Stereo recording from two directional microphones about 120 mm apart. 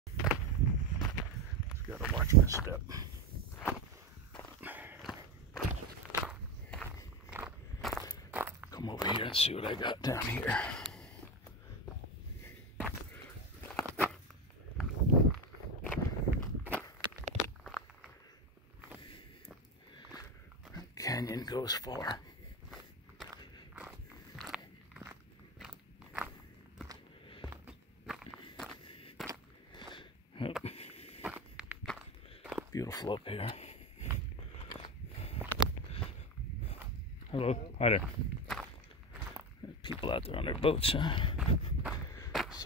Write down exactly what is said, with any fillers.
Just gotta watch my step. Come over here and see what I got down here. That canyon goes far. Yep. Beautiful up here. Hello. Hi there. People out there on their boats, huh?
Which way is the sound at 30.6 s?
60° left (ahead or behind).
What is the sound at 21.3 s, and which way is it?
Speech, 35° left (ahead or behind).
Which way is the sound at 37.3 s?
60° left (ahead or behind).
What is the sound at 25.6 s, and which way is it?
Crunch, 15° right (ahead or behind).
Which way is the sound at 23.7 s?
10° right (ahead or behind).